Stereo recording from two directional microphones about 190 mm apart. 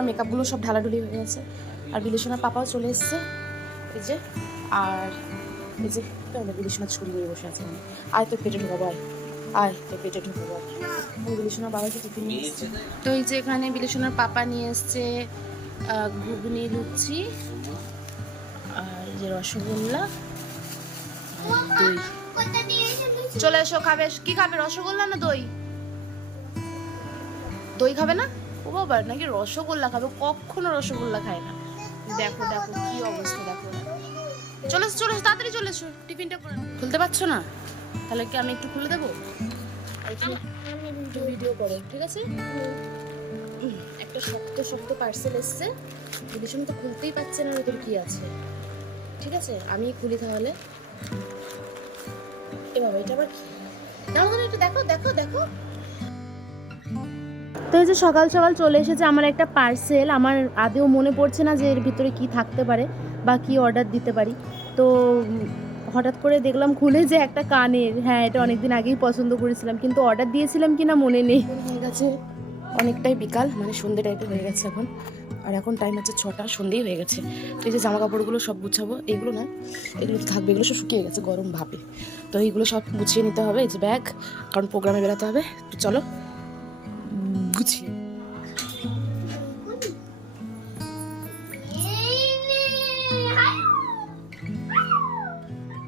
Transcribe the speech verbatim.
মেকআপগুলো সব ঢালাঢুলি হয়ে গেছে। আর বিলিশনার পাপাও চলে এসছে এই যে। আর এই যে বিলিশনার ছুরি নিয়ে বসে আছে, আয় তোর পেটে ঢোকাবো, আয় আয় তোর পেটে ঢোকাবো। আর বিলিশনার বাবাকে টিফিন নিয়ে এসছে। তো এই যে এখানে বিলিশনার পাপা নিয়ে এসছে ঘুগনি লুচি আর যে রসগোল্লা দই। চলে এসো, খাবে কি খাবে, রসগোল্লা না দই? দই খাবে না? ও বাবা, নাকি রসগোল্লা খাবে, কখনো রসগোল্লা খায় না। দেখো দেখো কি অবস্থা, দেখো। চলে এসো চলে এসো, তাড়াতাড়ি চলে এসো, টিফিনটা করে। খুলতে পারছো না? তাহলে কি আমি একটু খুলে দেবো? একটু ভিডিও করো, ঠিক আছে? একটা শক্ত শক্ত পার্সেল এসছে, বিলিশন তো খুলতেই পারছে না, তোর কি আছে? ঠিক আছে, আমি খুলি তাহলে। এ বাবা, এটা আবার কি? দাঁড়াও একটু দেখো দেখো দেখো। তো এই যে সকাল সকাল চলে এসেছে আমার একটা পার্সেল। আমার আদেও মনে পড়ছে না যে এর ভিতরে কি থাকতে পারে বা কি অর্ডার দিতে পারি। তো হঠাৎ করে দেখলাম খুলে যে একটা কানের। হ্যাঁ, এটা অনেকদিন আগেই পছন্দ করেছিলাম, কিন্তু অর্ডার দিয়েছিলাম কি না মনে নেই। হয়ে গেছে অনেকটাই বিকাল, মানে সন্ধ্যে টাইপের হয়ে গেছে এখন। আর এখন টাইম হচ্ছে ছটা, সন্ধ্যেই হয়ে গেছে। তো এই যে জামা কাপড়গুলো সব গুছাবো, এইগুলো না, এগুলো তো থাকবে, এগুলো সব শুকিয়ে গেছে গরম ভাবে। তো এইগুলো সব গুছিয়ে নিতে হবে, এই যে ব্যাগ, কারণ প্রোগ্রামে বেরোতে হবে। তো চলো গুছিয়ে।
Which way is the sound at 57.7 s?
10° right (ahead or behind).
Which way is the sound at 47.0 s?
50° right (ahead or behind).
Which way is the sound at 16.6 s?
10° left (ahead or behind).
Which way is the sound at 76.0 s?
10° left (ahead or behind).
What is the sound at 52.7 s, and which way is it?
Speech, 50° right (ahead or behind).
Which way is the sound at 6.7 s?
5° left (ahead or behind).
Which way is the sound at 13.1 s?
5° left (ahead or behind).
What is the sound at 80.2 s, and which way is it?
Speech, 30° left (ahead or behind).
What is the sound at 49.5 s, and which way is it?
Speech, 50° right (ahead or behind).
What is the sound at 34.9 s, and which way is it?
Speech, 5° left (ahead or behind).